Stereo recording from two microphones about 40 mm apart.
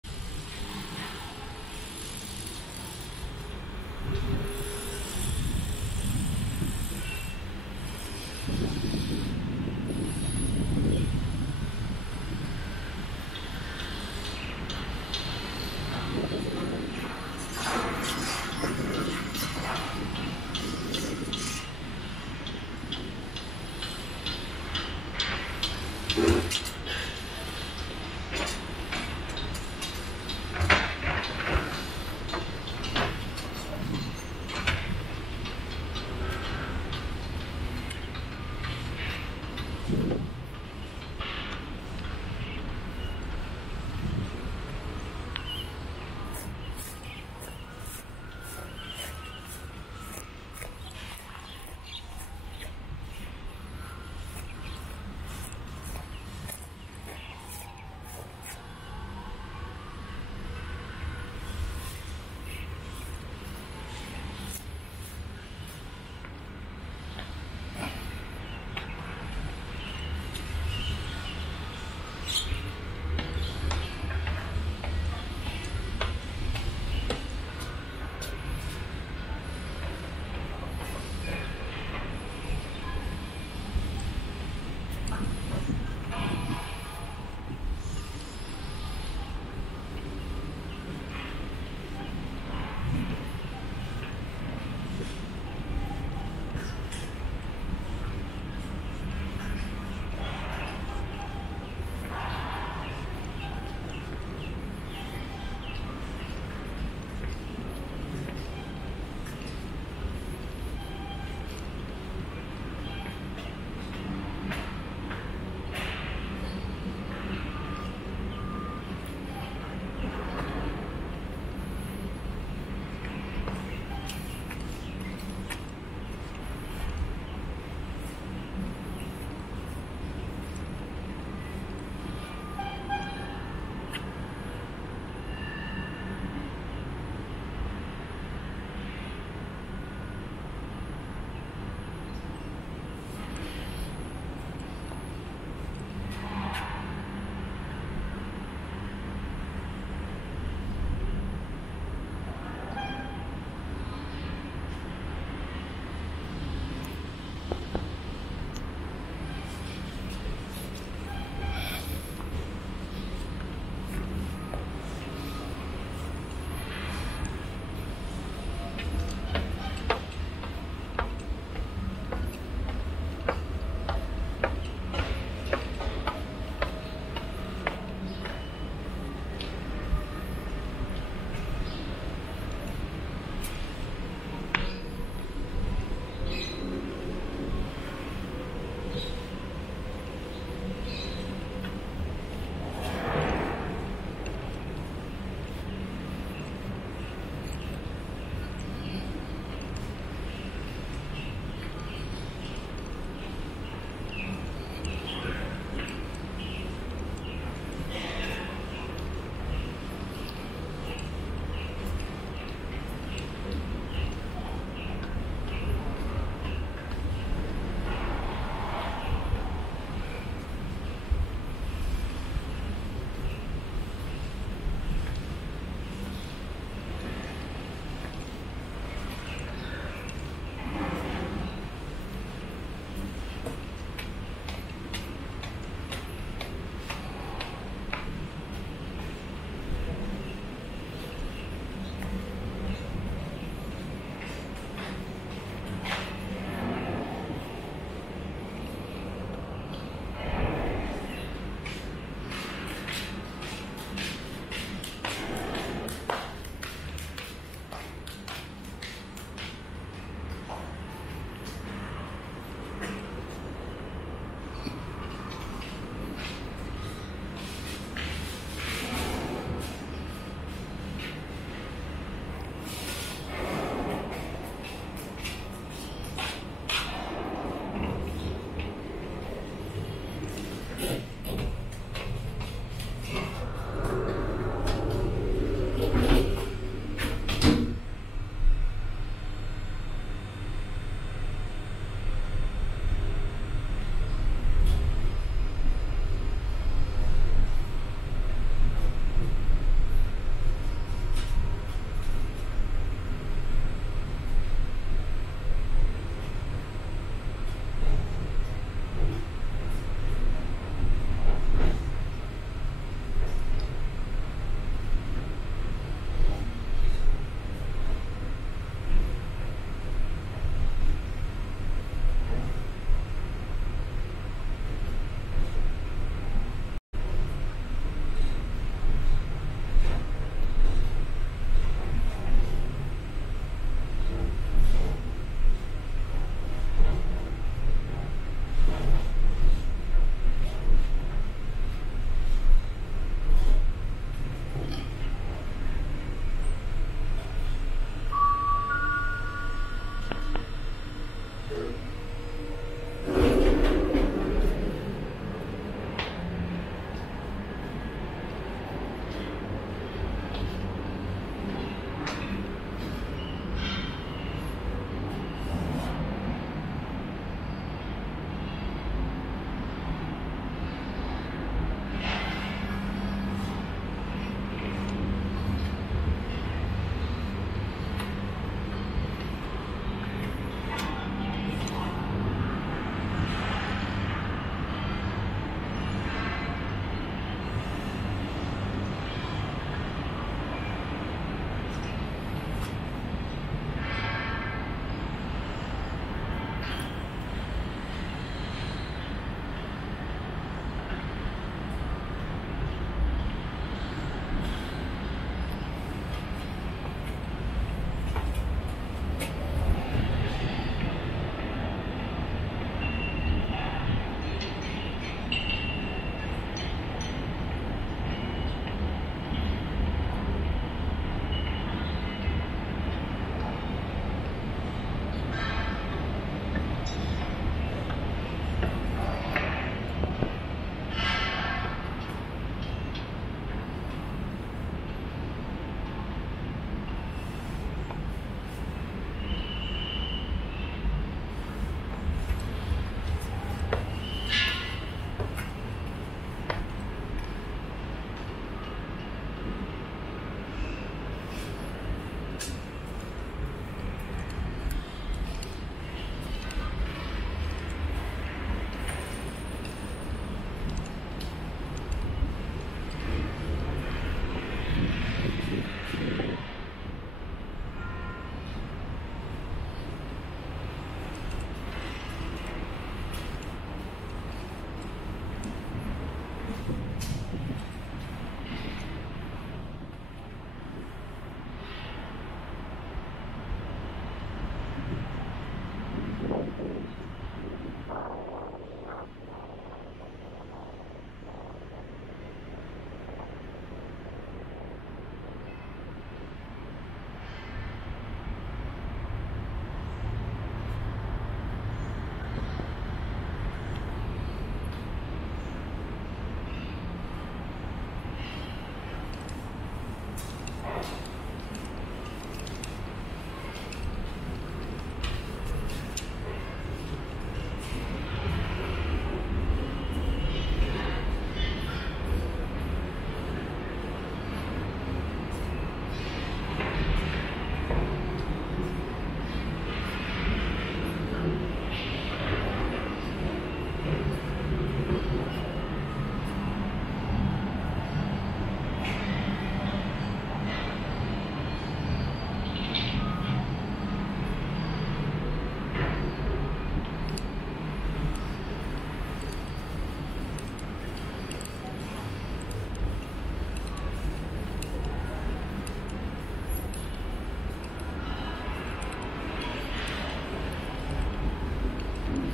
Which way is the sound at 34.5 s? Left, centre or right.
Centre.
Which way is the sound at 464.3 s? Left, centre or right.
Centre.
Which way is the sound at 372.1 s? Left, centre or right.
Centre.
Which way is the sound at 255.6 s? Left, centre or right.
Centre.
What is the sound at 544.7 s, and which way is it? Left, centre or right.
Vehicle, centre.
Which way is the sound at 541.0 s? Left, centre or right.
Centre.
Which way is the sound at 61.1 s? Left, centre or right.
Centre.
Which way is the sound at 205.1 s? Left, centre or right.
Centre.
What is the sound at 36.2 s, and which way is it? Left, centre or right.
Train, centre.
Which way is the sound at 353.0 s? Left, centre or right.
Centre.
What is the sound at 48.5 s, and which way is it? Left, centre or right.
Horse, centre.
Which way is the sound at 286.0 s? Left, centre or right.
Centre.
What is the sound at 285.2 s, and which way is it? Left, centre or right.
Vehicle, centre.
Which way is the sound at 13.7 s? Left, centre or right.
Centre.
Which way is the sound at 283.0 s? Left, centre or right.
Centre.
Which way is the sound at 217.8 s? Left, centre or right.
Centre.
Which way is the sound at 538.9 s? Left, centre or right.
Centre.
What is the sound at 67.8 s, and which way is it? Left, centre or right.
Vehicle, centre.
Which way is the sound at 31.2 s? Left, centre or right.
Centre.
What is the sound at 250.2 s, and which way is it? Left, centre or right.
Train, centre.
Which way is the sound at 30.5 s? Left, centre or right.
Centre.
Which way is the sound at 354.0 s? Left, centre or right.
Centre.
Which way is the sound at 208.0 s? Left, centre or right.
Centre.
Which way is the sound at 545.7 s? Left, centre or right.
Centre.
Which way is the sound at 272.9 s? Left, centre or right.
Centre.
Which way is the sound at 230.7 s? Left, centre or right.
Centre.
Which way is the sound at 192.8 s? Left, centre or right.
Centre.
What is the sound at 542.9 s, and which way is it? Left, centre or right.
Vehicle, centre.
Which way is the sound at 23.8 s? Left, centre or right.
Centre.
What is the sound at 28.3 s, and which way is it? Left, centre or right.
Train, centre.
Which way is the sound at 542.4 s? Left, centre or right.
Right.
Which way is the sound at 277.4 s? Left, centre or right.
Centre.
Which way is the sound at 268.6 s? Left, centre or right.
Centre.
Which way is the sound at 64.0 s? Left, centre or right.
Centre.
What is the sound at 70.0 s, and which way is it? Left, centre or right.
Music, centre.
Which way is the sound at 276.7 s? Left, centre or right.
Left.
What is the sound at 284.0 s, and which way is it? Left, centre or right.
Vehicle, centre.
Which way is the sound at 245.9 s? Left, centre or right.
Centre.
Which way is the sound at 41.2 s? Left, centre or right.
Centre.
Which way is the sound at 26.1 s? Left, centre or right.
Centre.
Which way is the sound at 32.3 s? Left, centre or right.
Centre.